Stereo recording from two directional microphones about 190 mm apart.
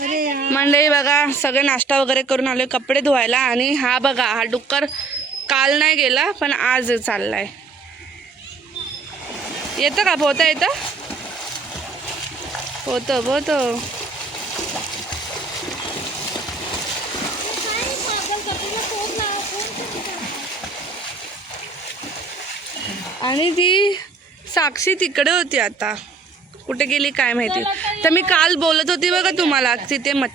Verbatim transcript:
मंडळी बघा सगळे नाश्ता वगैरे करून आले कपडे धुवायला आणि हा बघा हा डुक्कर काल नाही गेला पण आज चाललाय. येतं का पोहता येतं पोहतो पोहतो आणि ती साक्षी तिकडे होती आता कुठे गेली काय माहिती. तर मी काल बोलत होती बघा तुम्हाला तिथे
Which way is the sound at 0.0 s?
45° right (ahead or behind).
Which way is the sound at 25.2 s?
5° right (ahead or behind).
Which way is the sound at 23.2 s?
25° left (ahead or behind).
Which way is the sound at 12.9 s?
Centre (ahead or behind).